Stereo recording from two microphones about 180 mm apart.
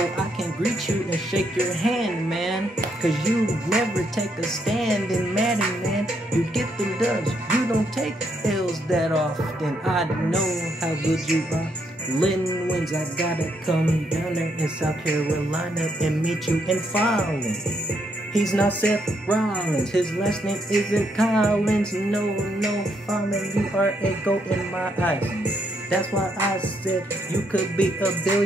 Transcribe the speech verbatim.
I can greet you and shake your hand, man. Cause you never take a stand in Madden, man. You get them dubs, you don't take L's that often. I know how good you are. Lynn wins, I gotta come down there in South Carolina and meet you in Fallon. He's not Seth Rollins, his last name isn't Collins. No, no, Fallon, you are a goat in my eyes. That's why I said you could be a billion.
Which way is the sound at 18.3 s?
5° left (ahead or behind).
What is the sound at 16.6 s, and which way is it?
Speech, 5° left (ahead or behind).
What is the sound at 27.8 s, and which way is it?
Music, 5° left (ahead or behind).